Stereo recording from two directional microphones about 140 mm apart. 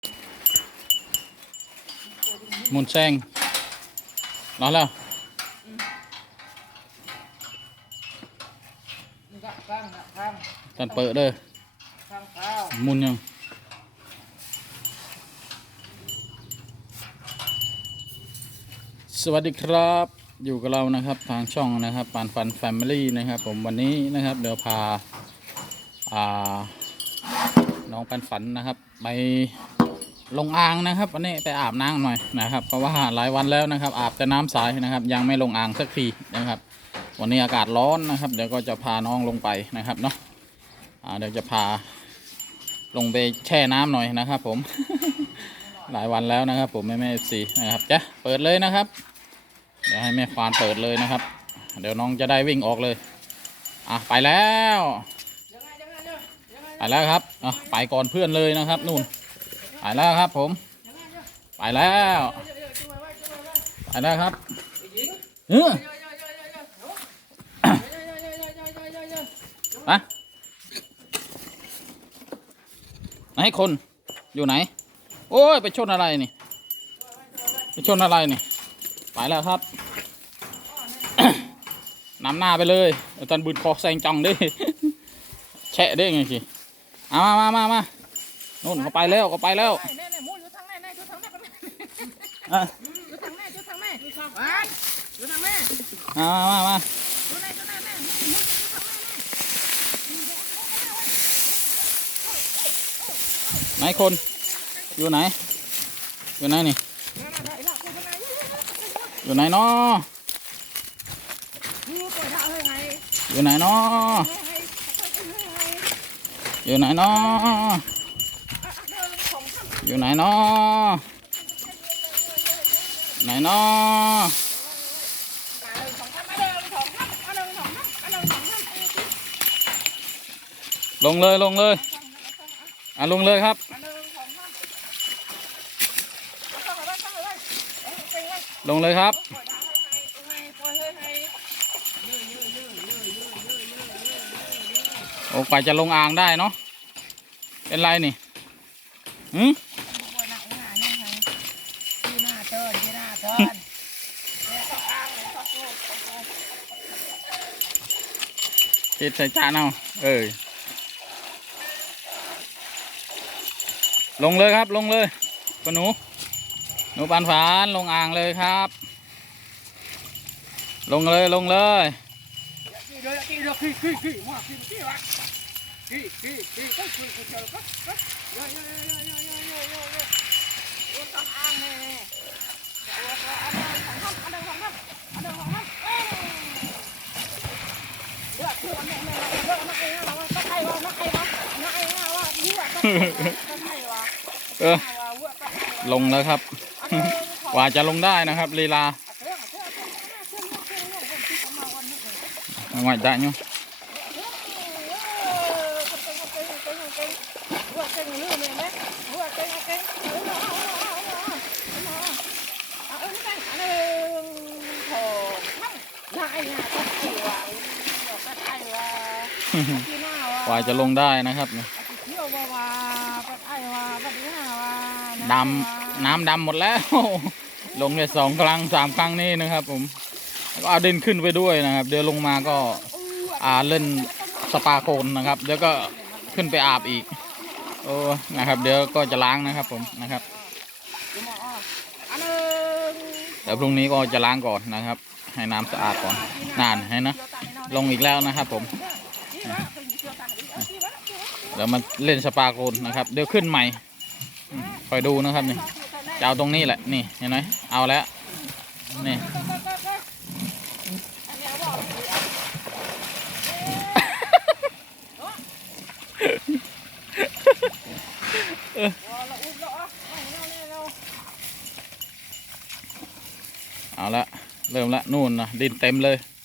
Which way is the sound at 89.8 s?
30° right (ahead or behind).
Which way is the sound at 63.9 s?
5° left (ahead or behind).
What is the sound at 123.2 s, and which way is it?
Speech, centre (ahead or behind).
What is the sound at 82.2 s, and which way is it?
Speech, 5° right (ahead or behind).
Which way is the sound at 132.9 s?
15° right (ahead or behind).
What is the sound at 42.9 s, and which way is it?
Speech, centre (ahead or behind).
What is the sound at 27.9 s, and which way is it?
Speech, 10° right (ahead or behind).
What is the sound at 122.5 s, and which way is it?
Clip-clop, 20° right (ahead or behind).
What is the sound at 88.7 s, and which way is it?
Speech, 15° right (ahead or behind).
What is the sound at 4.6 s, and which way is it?
Speech, centre (ahead or behind).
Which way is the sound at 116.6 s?
5° right (ahead or behind).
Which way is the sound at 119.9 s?
10° right (ahead or behind).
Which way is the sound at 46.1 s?
Centre (ahead or behind).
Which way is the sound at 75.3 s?
Centre (ahead or behind).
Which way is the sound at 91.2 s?
30° left (ahead or behind).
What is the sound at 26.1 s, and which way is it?
Speech, 5° right (ahead or behind).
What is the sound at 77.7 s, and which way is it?
Speech, centre (ahead or behind).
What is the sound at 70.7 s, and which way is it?
Mouse, 90° right.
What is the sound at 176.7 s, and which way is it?
Speech, 40° right (ahead or behind).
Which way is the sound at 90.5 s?
15° right (ahead or behind).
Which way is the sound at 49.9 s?
Centre (ahead or behind).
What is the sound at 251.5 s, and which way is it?
Speech, 5° right (ahead or behind).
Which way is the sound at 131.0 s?
Centre (ahead or behind).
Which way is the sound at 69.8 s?
5° right (ahead or behind).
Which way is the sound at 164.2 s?
15° right (ahead or behind).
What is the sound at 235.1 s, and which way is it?
Speech, 5° right (ahead or behind).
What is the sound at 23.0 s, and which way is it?
Speech, 5° right (ahead or behind).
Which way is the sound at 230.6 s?
15° right (ahead or behind).